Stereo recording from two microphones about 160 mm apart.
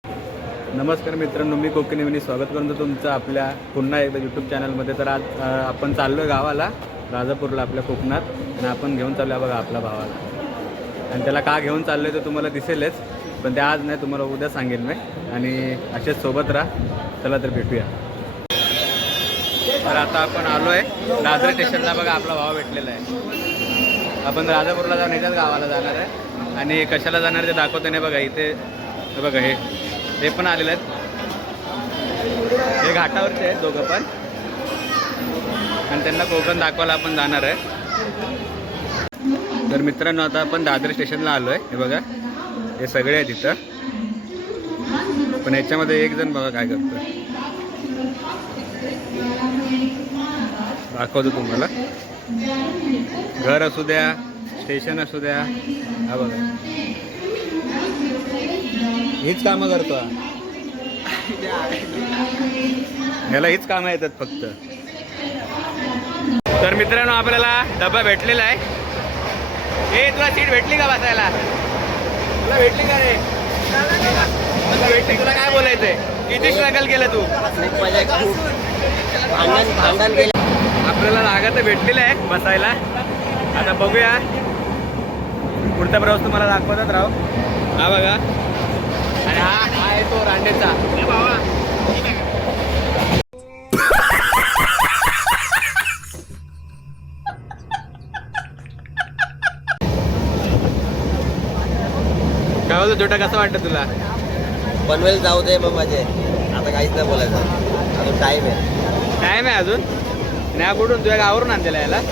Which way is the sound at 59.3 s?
30° right (ahead or behind).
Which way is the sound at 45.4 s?
Centre (ahead or behind).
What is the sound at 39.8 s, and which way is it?
A man's voice, centre (ahead or behind).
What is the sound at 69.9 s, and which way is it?
Speech, centre (ahead or behind).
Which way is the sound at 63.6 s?
10° left (ahead or behind).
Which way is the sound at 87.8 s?
45° left (ahead or behind).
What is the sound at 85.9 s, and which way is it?
Speech, 10° left (ahead or behind).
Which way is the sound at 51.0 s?
5° left (ahead or behind).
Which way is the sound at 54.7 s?
10° right (ahead or behind).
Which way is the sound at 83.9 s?
10° left (ahead or behind).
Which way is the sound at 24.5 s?
10° right (ahead or behind).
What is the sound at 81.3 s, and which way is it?
Speech, 5° left (ahead or behind).